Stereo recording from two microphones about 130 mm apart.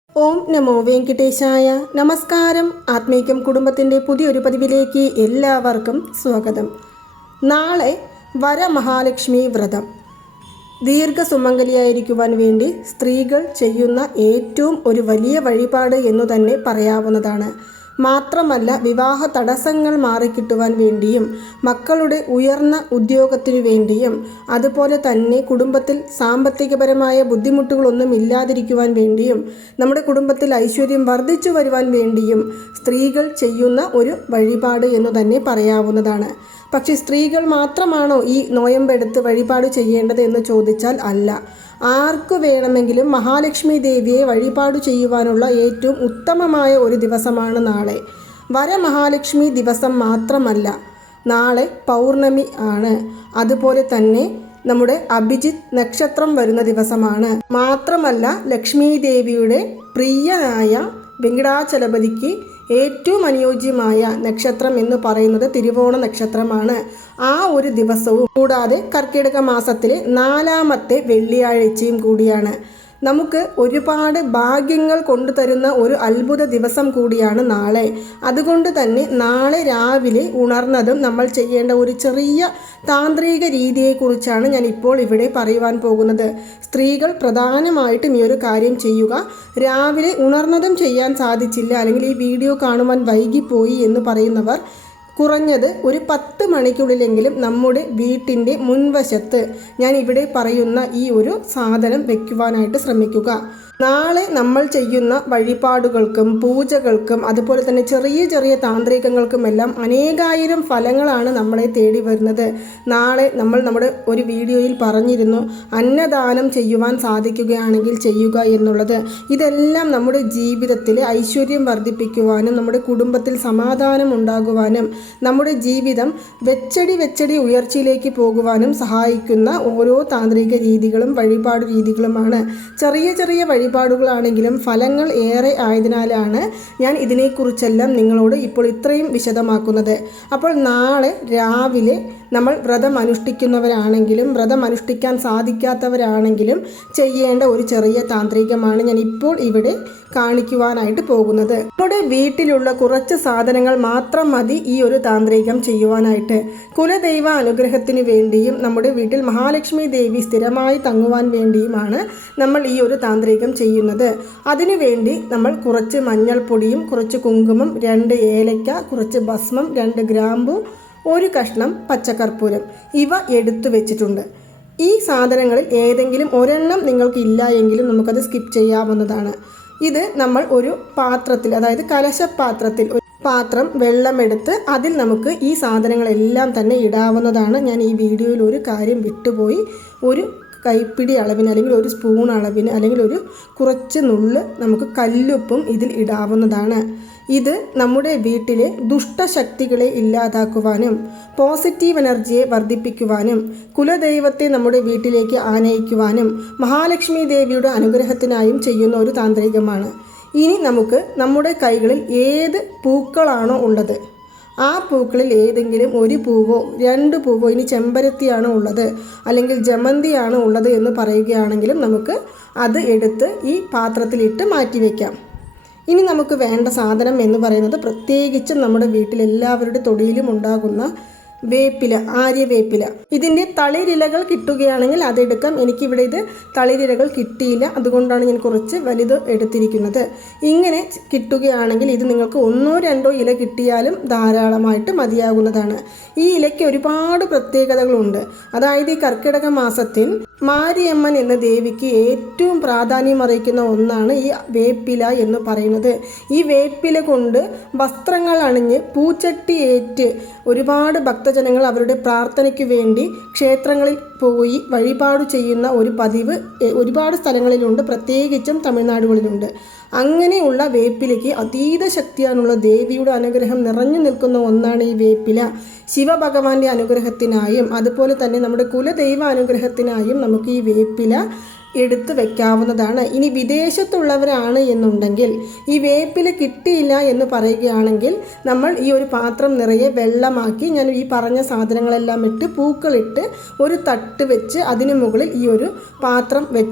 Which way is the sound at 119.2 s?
25° left (ahead or behind).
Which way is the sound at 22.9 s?
30° left (ahead or behind).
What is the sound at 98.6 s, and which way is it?
A woman's voice, 10° left (ahead or behind).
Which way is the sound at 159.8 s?
15° left (ahead or behind).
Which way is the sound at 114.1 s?
20° left (ahead or behind).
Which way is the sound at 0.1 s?
30° left (ahead or behind).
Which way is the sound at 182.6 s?
20° left (ahead or behind).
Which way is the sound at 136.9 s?
15° left (ahead or behind).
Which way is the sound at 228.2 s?
25° left (ahead or behind).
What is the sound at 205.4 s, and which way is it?
A woman's voice, 30° left (ahead or behind).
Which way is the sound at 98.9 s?
25° left (ahead or behind).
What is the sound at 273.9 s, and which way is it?
A woman's voice, 20° left (ahead or behind).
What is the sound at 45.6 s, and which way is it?
A woman's voice, 25° left (ahead or behind).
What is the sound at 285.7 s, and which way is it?
A woman's voice, 20° left (ahead or behind).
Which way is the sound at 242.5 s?
10° left (ahead or behind).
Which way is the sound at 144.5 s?
20° left (ahead or behind).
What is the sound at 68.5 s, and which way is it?
A woman's voice, 30° left (ahead or behind).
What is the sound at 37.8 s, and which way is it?
A woman's voice, 25° left (ahead or behind).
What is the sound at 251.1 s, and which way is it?
A woman's voice, 20° left (ahead or behind).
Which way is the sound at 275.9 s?
15° left (ahead or behind).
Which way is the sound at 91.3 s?
25° left (ahead or behind).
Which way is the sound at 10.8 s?
25° left (ahead or behind).